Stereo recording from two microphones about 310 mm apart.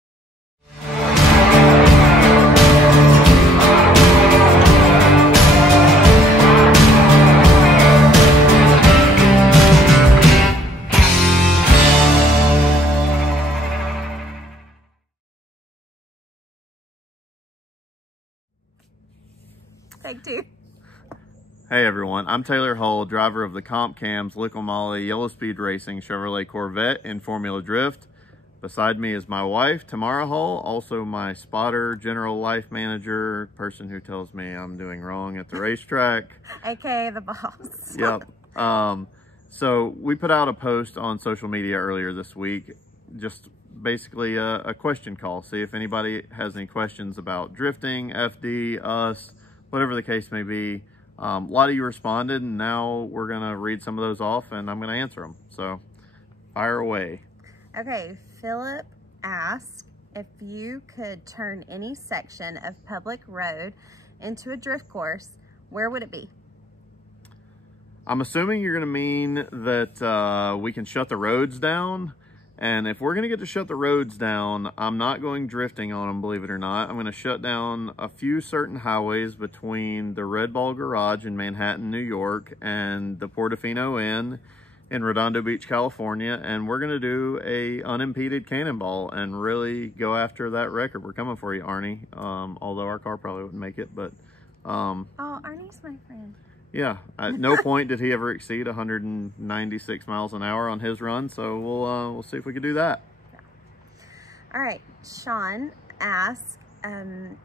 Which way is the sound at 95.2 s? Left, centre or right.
Centre.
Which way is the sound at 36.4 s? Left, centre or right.
Centre.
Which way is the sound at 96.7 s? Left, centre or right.
Centre.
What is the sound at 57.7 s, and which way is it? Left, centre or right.
A woman's voice, centre.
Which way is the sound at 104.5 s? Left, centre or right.
Centre.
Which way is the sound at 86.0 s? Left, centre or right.
Centre.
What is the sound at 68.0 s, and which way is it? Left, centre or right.
Speech, centre.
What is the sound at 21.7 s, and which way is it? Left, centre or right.
Speech, centre.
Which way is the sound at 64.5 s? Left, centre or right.
Centre.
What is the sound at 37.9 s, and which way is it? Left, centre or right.
Speech, centre.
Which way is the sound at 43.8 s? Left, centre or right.
Centre.